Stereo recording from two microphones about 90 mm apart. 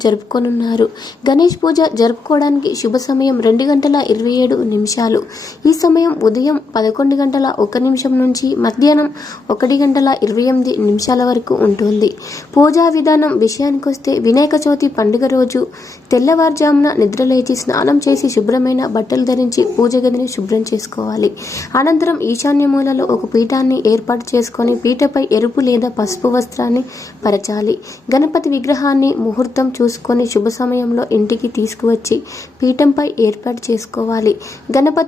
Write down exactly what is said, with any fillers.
జరుపుకోనున్నారు. గణేష్ పూజ జరుపుకోవడానికి శుభ సమయం రెండు గంటల ఇరవై ఏడు నిమిషాలు. ఈ సమయం ఉదయం పదకొండు గంటల ఒక నిమిషం నుంచి మధ్యాహ్నం ఒకటి గంటల ఇరవై ఎనిమిది నిమిషాల వరకు ఉంటుంది. పూజా విధానం విషయానికి వస్తే వినాయక చవితి పండుగ రోజు తెల్లవారుజామున నిద్రలేచి స్నానం చేసి శుభ్రమైన బట్టలు ధరించి పూజ గదిని శుభ్రం చేసుకోవాలి. అనంతరం ఈశాన్య మూలలో ఒక పీఠాన్ని ఏర్పాటు చేసుకొని పీఠపై ఎరుపు లేదా పసుపు వస్త్రాన్ని పరచాలి. గణపతి విగ్రహాన్ని ముహూర్తం చూసుకొని శుభ సమయంలో ఇంటికి తీసుకువచ్చి పీఠంపై ఏర్పాటు చేసుకోవాలి. గణపతి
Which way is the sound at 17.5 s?
35° left (ahead or behind).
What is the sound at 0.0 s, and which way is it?
Speech, 50° left (ahead or behind).